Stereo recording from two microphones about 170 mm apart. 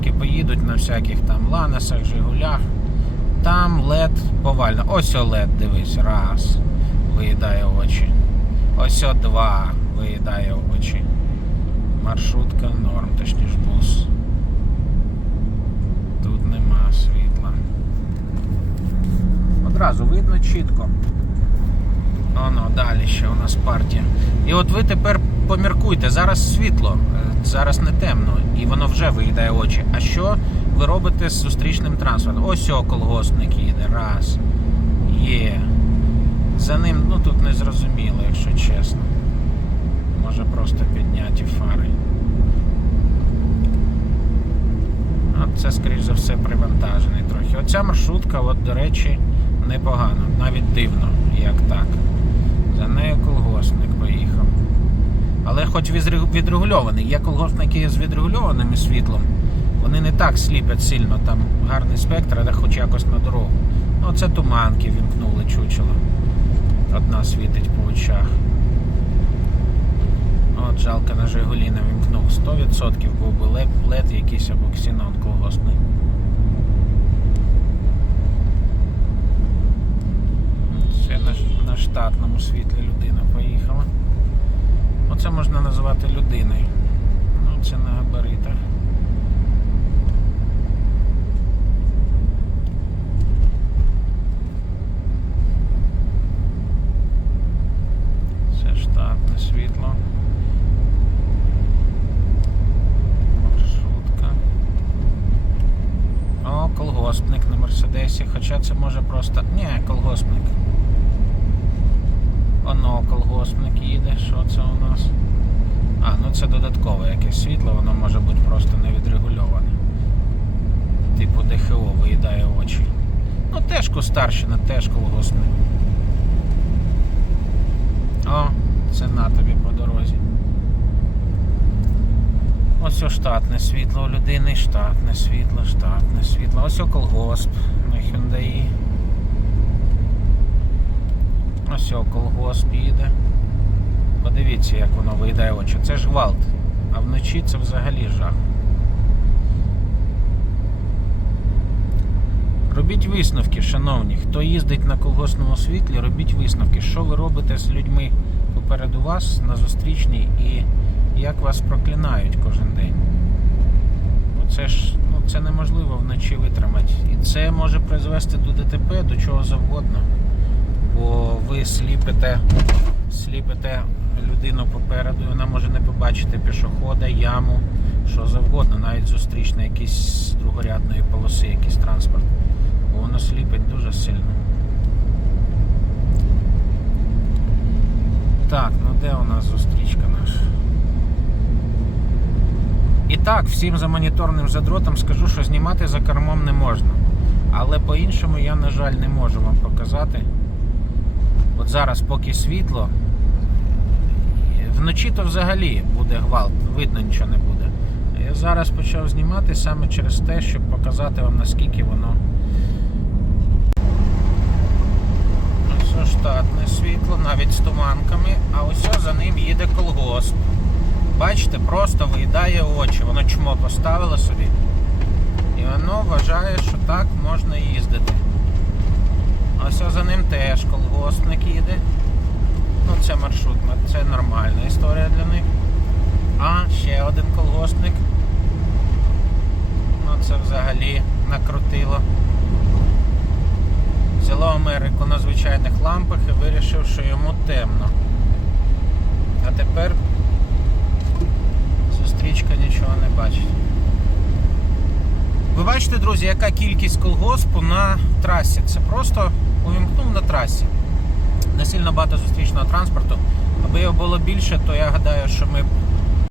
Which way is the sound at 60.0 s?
10° right (ahead or behind).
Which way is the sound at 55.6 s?
5° right (ahead or behind).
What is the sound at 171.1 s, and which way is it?
Speech, centre (ahead or behind).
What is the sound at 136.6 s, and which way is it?
Speech, 15° right (ahead or behind).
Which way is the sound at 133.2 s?
10° right (ahead or behind).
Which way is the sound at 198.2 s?
10° right (ahead or behind).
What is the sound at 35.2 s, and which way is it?
Speech, 5° right (ahead or behind).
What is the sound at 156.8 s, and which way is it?
Speech, 10° right (ahead or behind).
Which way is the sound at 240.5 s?
Centre (ahead or behind).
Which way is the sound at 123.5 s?
5° right (ahead or behind).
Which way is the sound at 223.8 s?
5° right (ahead or behind).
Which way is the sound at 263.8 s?
5° right (ahead or behind).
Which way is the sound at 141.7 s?
5° right (ahead or behind).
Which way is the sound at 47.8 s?
10° right (ahead or behind).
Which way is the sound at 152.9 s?
10° right (ahead or behind).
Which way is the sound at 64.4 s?
10° right (ahead or behind).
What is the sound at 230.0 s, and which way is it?
Speech, 5° right (ahead or behind).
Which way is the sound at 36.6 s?
5° right (ahead or behind).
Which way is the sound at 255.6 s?
15° right (ahead or behind).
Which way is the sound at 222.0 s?
5° right (ahead or behind).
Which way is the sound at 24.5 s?
10° right (ahead or behind).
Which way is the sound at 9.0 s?
Centre (ahead or behind).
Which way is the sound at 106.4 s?
5° right (ahead or behind).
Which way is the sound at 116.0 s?
Centre (ahead or behind).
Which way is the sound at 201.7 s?
10° right (ahead or behind).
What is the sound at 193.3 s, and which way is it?
Speech, 15° right (ahead or behind).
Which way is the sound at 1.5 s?
5° right (ahead or behind).